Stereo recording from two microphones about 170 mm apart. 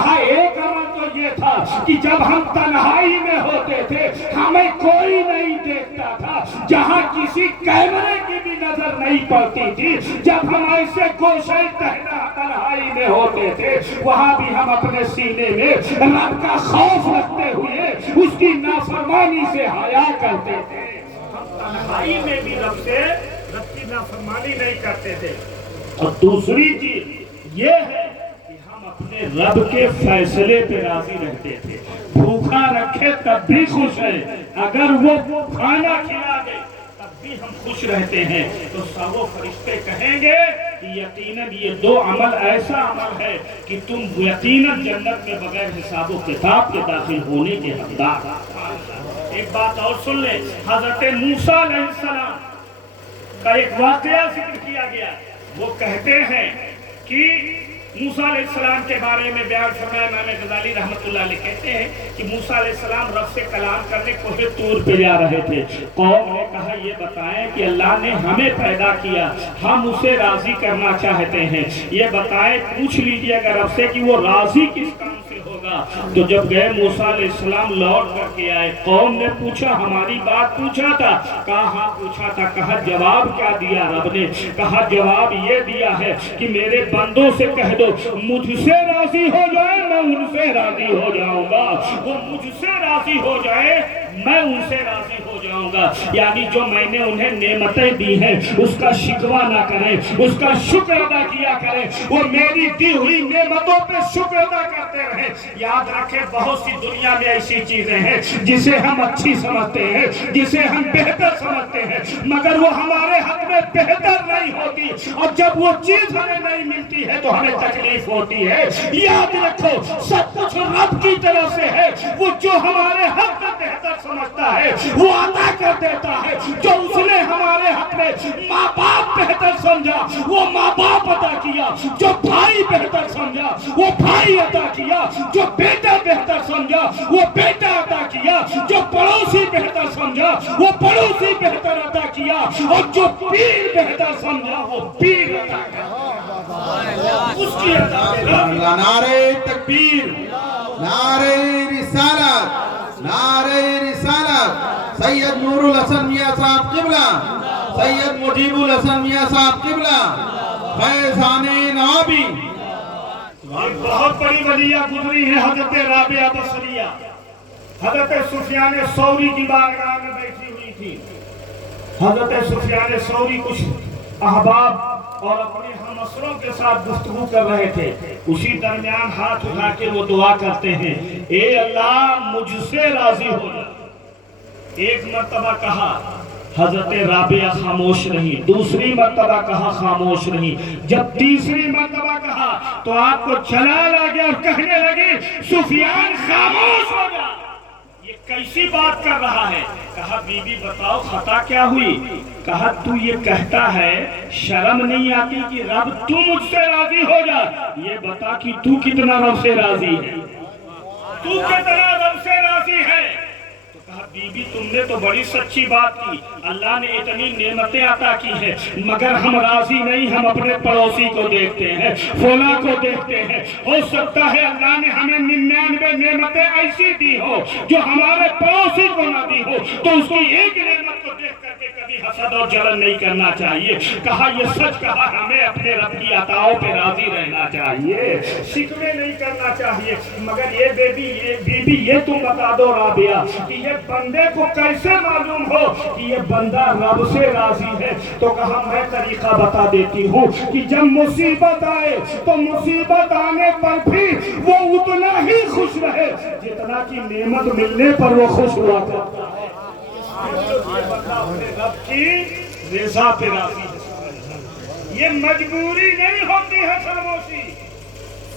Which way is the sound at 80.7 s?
40° right (ahead or behind).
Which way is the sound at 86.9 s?
40° right (ahead or behind).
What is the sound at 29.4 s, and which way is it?
A man's voice, 40° right (ahead or behind).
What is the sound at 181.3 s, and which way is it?
A man's voice, 40° right (ahead or behind).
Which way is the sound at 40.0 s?
35° right (ahead or behind).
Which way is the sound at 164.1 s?
35° right (ahead or behind).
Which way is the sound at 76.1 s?
40° right (ahead or behind).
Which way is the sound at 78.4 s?
40° right (ahead or behind).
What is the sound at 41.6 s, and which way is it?
A man's voice, 40° right (ahead or behind).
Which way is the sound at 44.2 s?
40° right (ahead or behind).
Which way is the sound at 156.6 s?
25° right (ahead or behind).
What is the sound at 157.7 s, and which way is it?
A man's voice, 30° right (ahead or behind).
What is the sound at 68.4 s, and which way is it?
Speech, 40° right (ahead or behind).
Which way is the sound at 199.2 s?
30° right (ahead or behind).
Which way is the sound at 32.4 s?
35° right (ahead or behind).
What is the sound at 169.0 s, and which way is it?
A man's voice, 30° right (ahead or behind).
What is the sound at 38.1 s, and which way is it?
A man's voice, 35° right (ahead or behind).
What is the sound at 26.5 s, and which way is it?
A man's voice, 20° right (ahead or behind).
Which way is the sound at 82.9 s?
35° right (ahead or behind).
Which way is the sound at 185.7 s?
35° right (ahead or behind).